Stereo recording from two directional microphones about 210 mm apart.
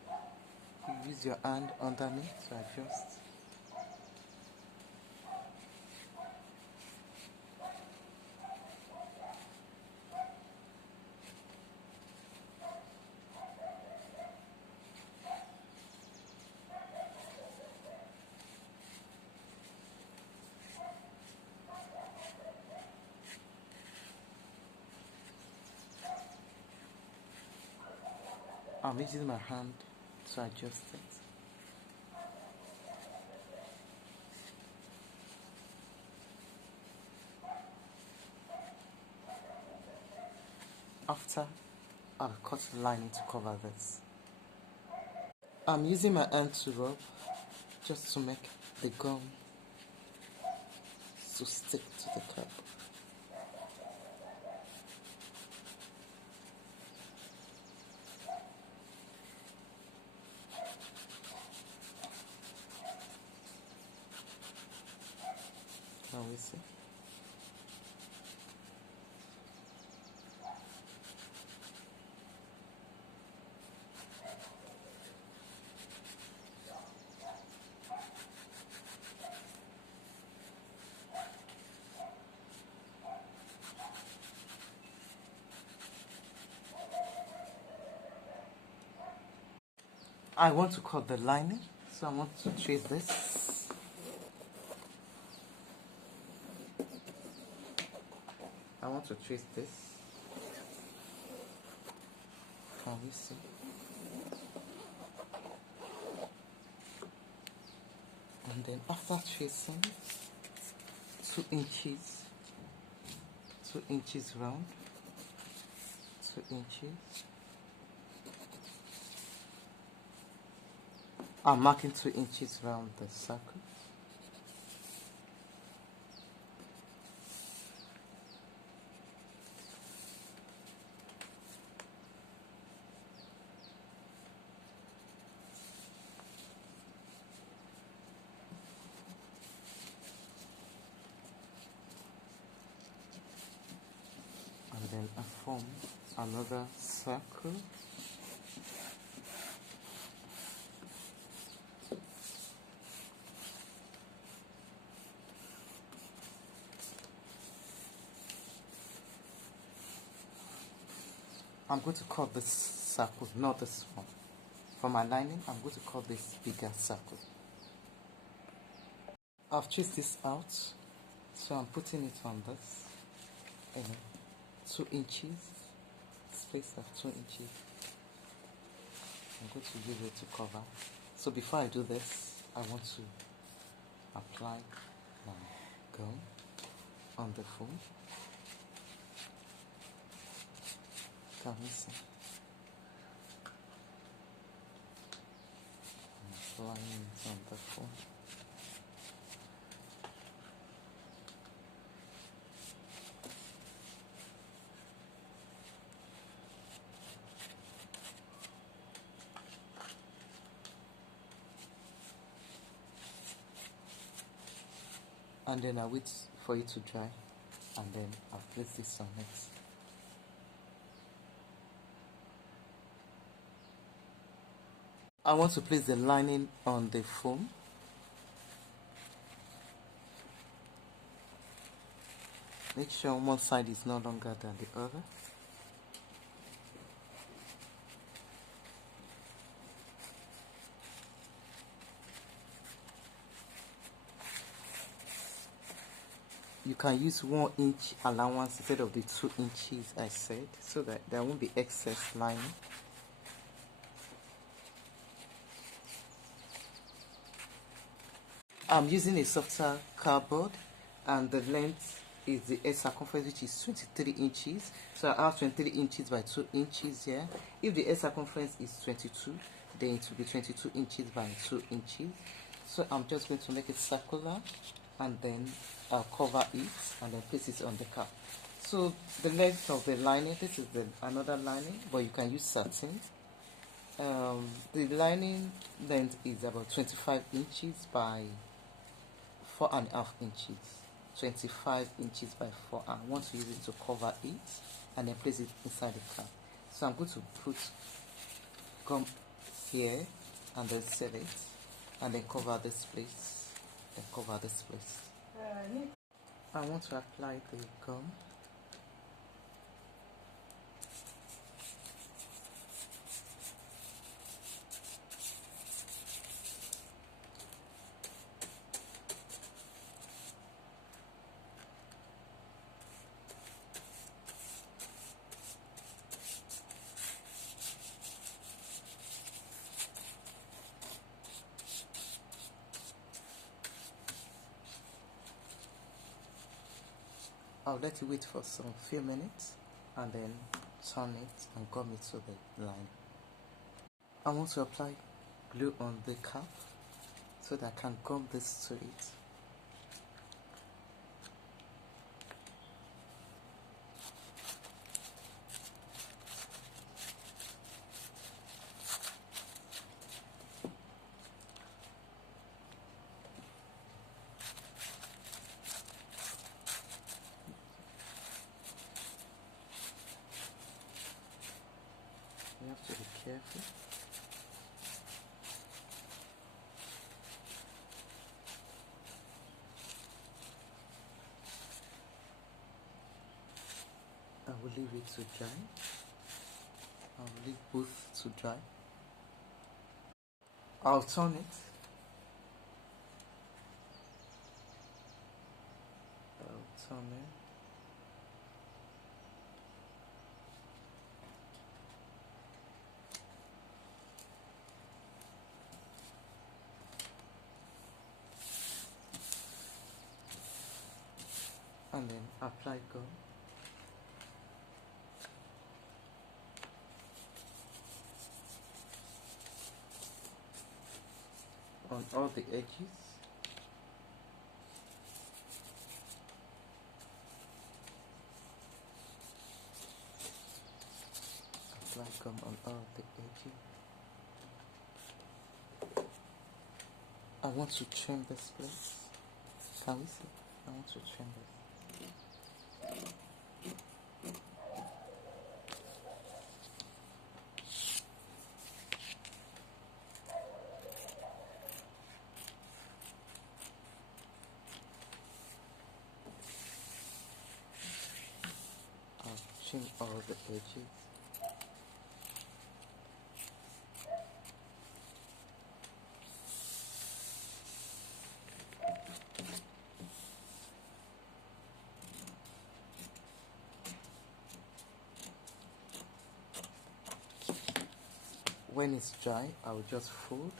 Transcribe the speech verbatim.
Use your hand under me to adjust. I'm using my hand to adjust it. After, I'll cut the lining to cover this. I'm using my hand to rub just to make the gum to stick to the cap. Now we see. I want to cut the lining, so I want to trace this. I want to trace this. Can we see? And then after tracing two inches, two inches round, two inches. I'm marking two inches round the circle. And then I form another circle. I'm going to cut this circle, not this one. For my lining, I'm going to cut this bigger circle. I've traced this out, so I'm putting it on this. You know, two inches, space of two inches. I'm going to use it to cover. So before I do this, I want to apply my gum on the foam. Can we see? I'm applying it on the foam. And then I wait for it to dry, and then I'll place this on it. I want to place the lining on the foam. Make sure one side is no longer than the other. You can use one inch allowance instead of the two inches I said, so that there won't be excess lining. I'm using a softer cardboard, and the length is the edge circumference, which is twenty-three inches. So I have twenty-three inches by two inches here. If the edge circumference is twenty-two, then it will be twenty-two inches by two inches. So I'm just going to make it circular, and then I'll cover it and then place it on the cap. So the length of the lining, this is the another lining, but you can use satin. Um, the lining length is about twenty-five inches by four and a half inches. twenty-five inches by four. I want to use it to cover it and then place it inside the cap. So I'm going to put gum here and then seal it and then cover this place. Then cover this place. I want to apply the gum. I'll let it wait for some few minutes and then turn it and gum it to the line. I want to apply glue on the cap so that I can gum this to it. You have to be careful. I will leave it to dry. I will leave both to dry. I'll turn it. I'll turn it. And then apply gum. On all the edges. Apply gum on all the edges. I want to trim this place. Can we see? I want to trim this. I'll trim all the edges. When it's dry, I will just fold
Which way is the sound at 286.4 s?
25° left (ahead or behind).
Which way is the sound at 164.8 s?
15° left (ahead or behind).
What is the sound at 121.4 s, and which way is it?
Speech, 5° left (ahead or behind).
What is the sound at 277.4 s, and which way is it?
Speech, 20° left (ahead or behind).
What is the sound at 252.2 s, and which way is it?
Speech, 15° left (ahead or behind).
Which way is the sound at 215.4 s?
25° left (ahead or behind).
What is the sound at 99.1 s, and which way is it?
Speech, 10° left (ahead or behind).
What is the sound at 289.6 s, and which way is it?
Speech, 20° left (ahead or behind).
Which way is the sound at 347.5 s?
15° left (ahead or behind).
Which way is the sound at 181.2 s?
25° left (ahead or behind).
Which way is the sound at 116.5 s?
15° left (ahead or behind).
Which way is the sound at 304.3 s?
20° left (ahead or behind).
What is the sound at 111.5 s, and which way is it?
Speech, 10° left (ahead or behind).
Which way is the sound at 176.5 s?
25° left (ahead or behind).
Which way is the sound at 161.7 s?
15° left (ahead or behind).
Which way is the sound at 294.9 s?
20° left (ahead or behind).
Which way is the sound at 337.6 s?
20° left (ahead or behind).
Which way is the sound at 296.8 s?
20° left (ahead or behind).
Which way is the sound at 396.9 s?
5° left (ahead or behind).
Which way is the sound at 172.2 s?
25° left (ahead or behind).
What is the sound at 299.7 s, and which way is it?
Speech, 25° left (ahead or behind).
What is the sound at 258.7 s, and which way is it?
Speech, 20° left (ahead or behind).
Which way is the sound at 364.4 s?
Centre (ahead or behind).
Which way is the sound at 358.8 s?
Centre (ahead or behind).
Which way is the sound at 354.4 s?
Centre (ahead or behind).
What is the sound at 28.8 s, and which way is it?
Speech, 10° left (ahead or behind).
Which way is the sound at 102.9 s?
25° left (ahead or behind).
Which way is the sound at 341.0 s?
20° left (ahead or behind).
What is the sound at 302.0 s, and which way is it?
Speech, 20° left (ahead or behind).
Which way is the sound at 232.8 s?
15° left (ahead or behind).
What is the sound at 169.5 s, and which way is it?
Speech, 25° left (ahead or behind).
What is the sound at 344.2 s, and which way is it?
Speech, 20° left (ahead or behind).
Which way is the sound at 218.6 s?
25° left (ahead or behind).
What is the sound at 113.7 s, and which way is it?
Speech, 5° left (ahead or behind).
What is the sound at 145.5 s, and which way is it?
Speech, 10° left (ahead or behind).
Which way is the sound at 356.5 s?
Centre (ahead or behind).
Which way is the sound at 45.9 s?
25° left (ahead or behind).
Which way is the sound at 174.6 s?
25° left (ahead or behind).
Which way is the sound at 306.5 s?
15° left (ahead or behind).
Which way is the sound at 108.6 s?
25° left (ahead or behind).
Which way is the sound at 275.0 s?
25° left (ahead or behind).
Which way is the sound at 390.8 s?
15° left (ahead or behind).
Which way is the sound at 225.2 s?
20° left (ahead or behind).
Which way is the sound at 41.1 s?
10° left (ahead or behind).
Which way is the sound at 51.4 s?
25° left (ahead or behind).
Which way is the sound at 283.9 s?
25° left (ahead or behind).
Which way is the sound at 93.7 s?
5° right (ahead or behind).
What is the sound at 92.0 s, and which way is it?
Speech, 5° left (ahead or behind).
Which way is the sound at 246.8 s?
15° left (ahead or behind).